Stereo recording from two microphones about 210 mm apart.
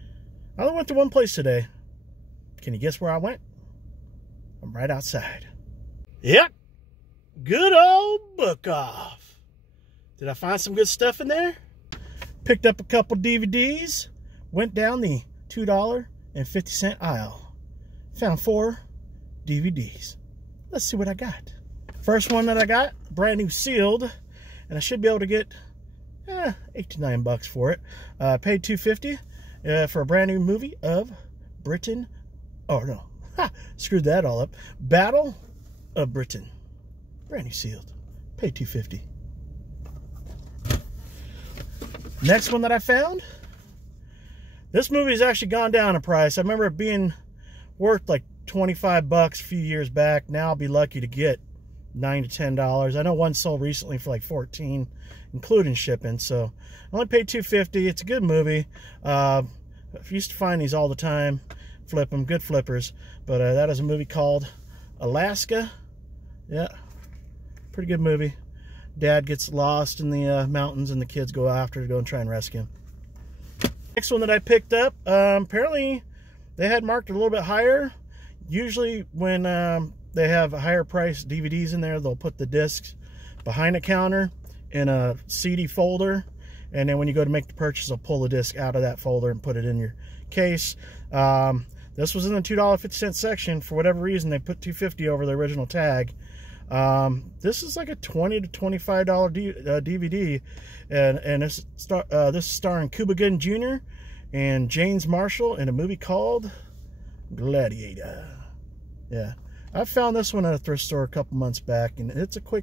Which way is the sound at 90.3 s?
10° right (ahead or behind).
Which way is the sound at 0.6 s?
10° right (ahead or behind).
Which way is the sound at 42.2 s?
15° right (ahead or behind).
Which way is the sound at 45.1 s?
10° right (ahead or behind).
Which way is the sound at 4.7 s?
10° right (ahead or behind).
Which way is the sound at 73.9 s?
10° right (ahead or behind).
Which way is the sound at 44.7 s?
10° right (ahead or behind).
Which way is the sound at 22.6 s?
15° right (ahead or behind).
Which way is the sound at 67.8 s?
10° right (ahead or behind).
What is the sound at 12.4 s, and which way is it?
Speech, 15° right (ahead or behind).